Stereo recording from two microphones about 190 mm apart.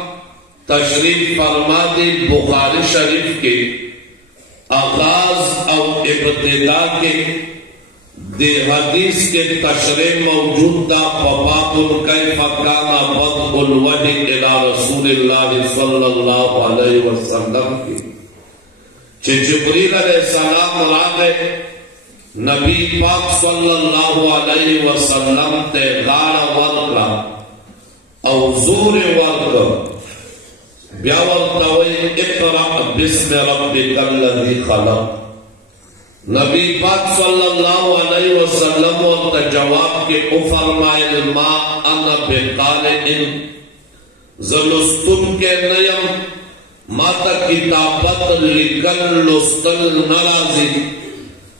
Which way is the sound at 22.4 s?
50° right (ahead or behind).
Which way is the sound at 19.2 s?
50° right (ahead or behind).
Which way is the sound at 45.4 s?
50° right (ahead or behind).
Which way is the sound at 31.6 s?
50° right (ahead or behind).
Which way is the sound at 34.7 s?
45° right (ahead or behind).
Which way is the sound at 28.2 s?
50° right (ahead or behind).